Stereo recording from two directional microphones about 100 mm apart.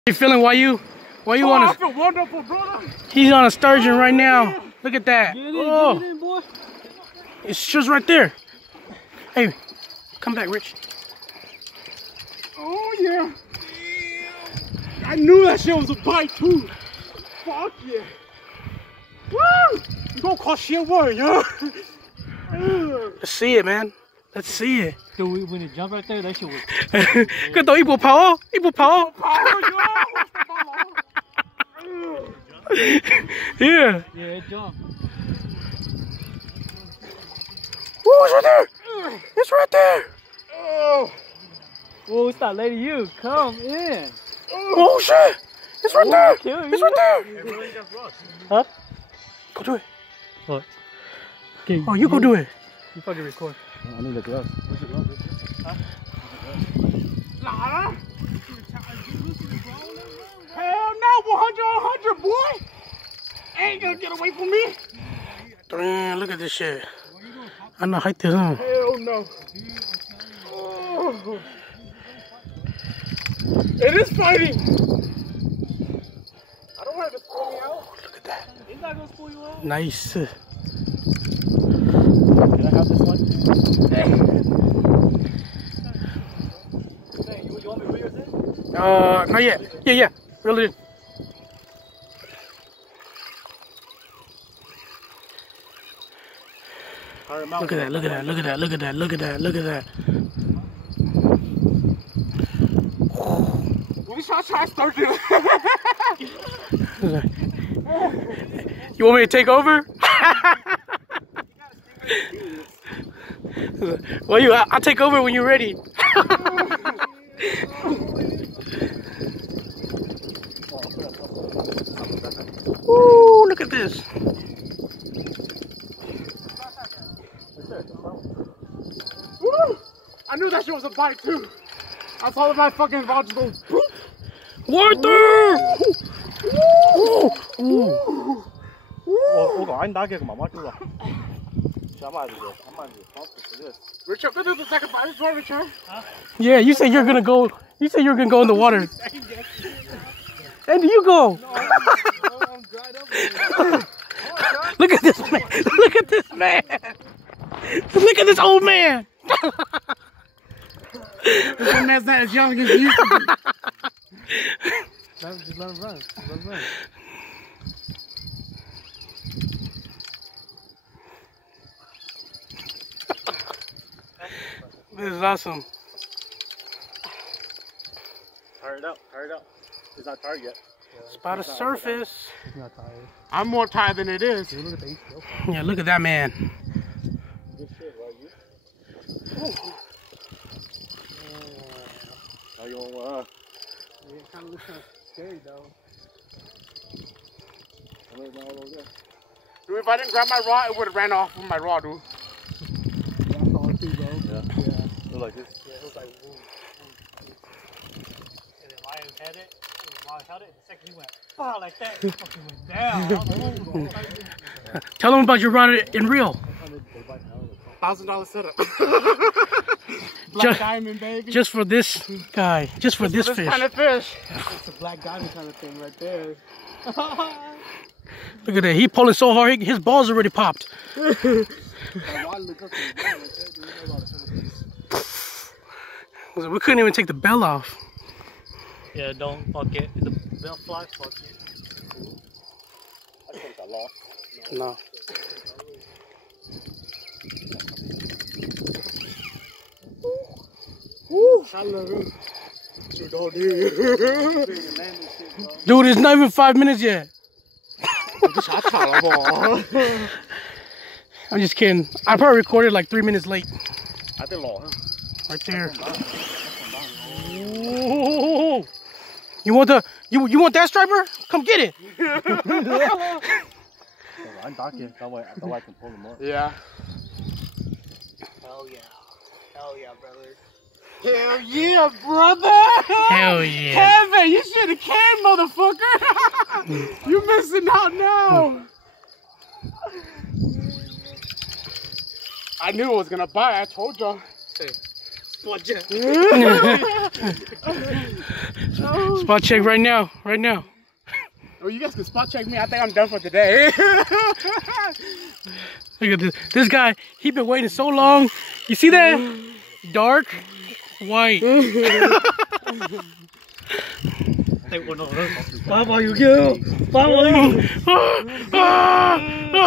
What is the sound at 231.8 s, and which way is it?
Speech, 5° right (ahead or behind).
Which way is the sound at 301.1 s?
Centre (ahead or behind).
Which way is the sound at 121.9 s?
30° right (ahead or behind).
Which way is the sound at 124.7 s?
45° right (ahead or behind).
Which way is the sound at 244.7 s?
25° right (ahead or behind).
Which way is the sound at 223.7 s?
5° left (ahead or behind).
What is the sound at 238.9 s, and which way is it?
Speech, centre (ahead or behind).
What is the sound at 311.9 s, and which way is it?
Speech, 15° right (ahead or behind).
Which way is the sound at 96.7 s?
Centre (ahead or behind).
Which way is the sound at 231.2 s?
20° right (ahead or behind).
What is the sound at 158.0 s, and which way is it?
Speech, 5° right (ahead or behind).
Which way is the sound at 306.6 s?
15° right (ahead or behind).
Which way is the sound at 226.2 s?
10° right (ahead or behind).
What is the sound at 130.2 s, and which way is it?
Speech, 45° right (ahead or behind).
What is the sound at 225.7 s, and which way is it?
Speech, 15° left (ahead or behind).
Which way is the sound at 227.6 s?
10° right (ahead or behind).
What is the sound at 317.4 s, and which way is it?
Speech, centre (ahead or behind).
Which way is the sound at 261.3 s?
15° right (ahead or behind).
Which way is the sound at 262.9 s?
30° right (ahead or behind).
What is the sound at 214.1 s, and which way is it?
Speech, 15° right (ahead or behind).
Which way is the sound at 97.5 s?
Centre (ahead or behind).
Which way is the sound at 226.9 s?
15° left (ahead or behind).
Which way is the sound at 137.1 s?
5° right (ahead or behind).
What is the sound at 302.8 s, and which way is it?
Speech, 10° right (ahead or behind).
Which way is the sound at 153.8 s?
15° right (ahead or behind).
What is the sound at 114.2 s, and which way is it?
Bow-wow, 5° right (ahead or behind).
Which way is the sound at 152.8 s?
20° right (ahead or behind).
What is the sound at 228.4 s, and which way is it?
Speech, centre (ahead or behind).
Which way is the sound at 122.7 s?
20° right (ahead or behind).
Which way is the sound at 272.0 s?
25° left (ahead or behind).